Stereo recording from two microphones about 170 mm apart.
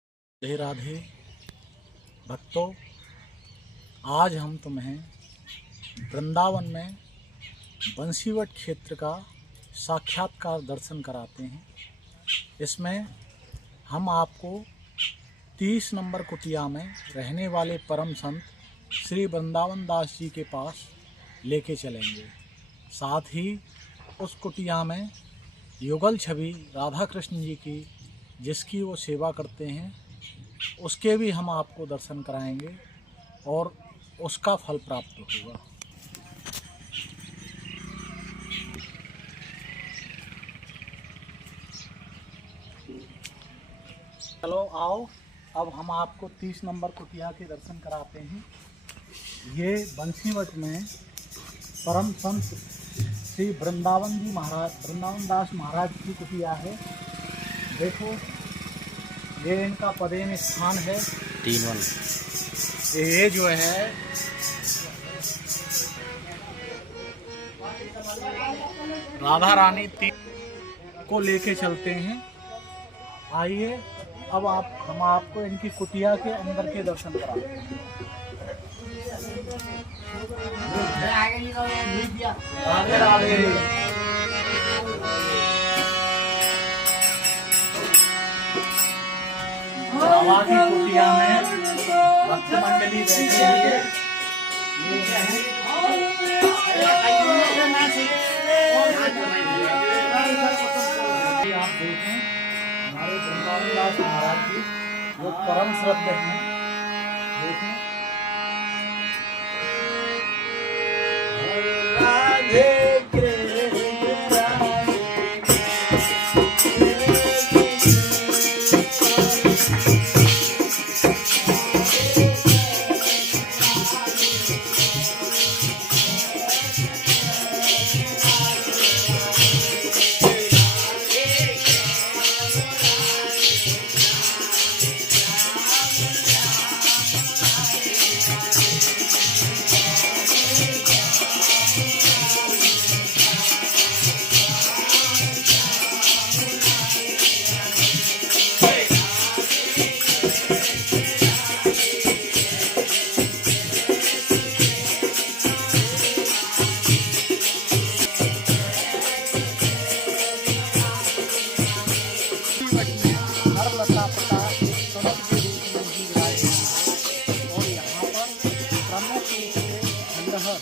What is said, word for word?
राधे राधे भक्तों, आज हम तुम्हें वृंदावन में बंसीवट क्षेत्र का साक्षात्कार दर्शन कराते हैं। इसमें हम आपको तीस नंबर कुटिया में रहने वाले परम संत श्री वृंदावन दास जी के पास लेके चलेंगे। साथ ही उस कुटिया में युगल छवि राधा कृष्ण जी की जिसकी वो सेवा करते हैं उसके भी हम आपको दर्शन कराएंगे और उसका फल प्राप्त होगा। चलो आओ, अब हम आपको तीस नंबर कुटिया के दर्शन कराते हैं। ये बंसीवट में परम संत श्री वृंदावन जी महाराज वृंदावन दास महाराज की कुटिया है। देखो, ये इनका पदेन स्थान है। तीन वन ये जो है राधा रानी तीन को लेके चलते हैं। आइए, अब आप हम आपको इनकी कुटिया के अंदर के दर्शन कराते हैं। राधे राधे। बाबा की कुटिया में भक्त मंडली बैठी हुई है। आप देखें, हमारे वृंदावन दास महाराज जी वो परम श्रद्धा हैं। देखें,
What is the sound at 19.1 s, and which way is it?
Speech, 15° left (ahead or behind).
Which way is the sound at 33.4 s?
20° left (ahead or behind).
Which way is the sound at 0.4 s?
10° left (ahead or behind).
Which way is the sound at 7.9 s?
10° left (ahead or behind).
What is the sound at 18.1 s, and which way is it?
Speech, 35° left (ahead or behind).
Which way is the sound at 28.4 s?
10° left (ahead or behind).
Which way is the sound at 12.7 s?
10° left (ahead or behind).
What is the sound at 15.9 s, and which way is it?
Speech, 35° left (ahead or behind).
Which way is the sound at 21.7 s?
10° left (ahead or behind).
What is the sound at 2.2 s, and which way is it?
Speech, 15° left (ahead or behind).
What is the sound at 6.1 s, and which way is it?
Speech, 10° left (ahead or behind).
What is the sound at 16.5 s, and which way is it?
Speech, 15° left (ahead or behind).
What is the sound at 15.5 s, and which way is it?
Speech, 10° left (ahead or behind).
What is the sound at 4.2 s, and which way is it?
Speech, 15° left (ahead or behind).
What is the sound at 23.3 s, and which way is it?
Speech, 10° left (ahead or behind).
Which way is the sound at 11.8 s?
75° left (ahead or behind).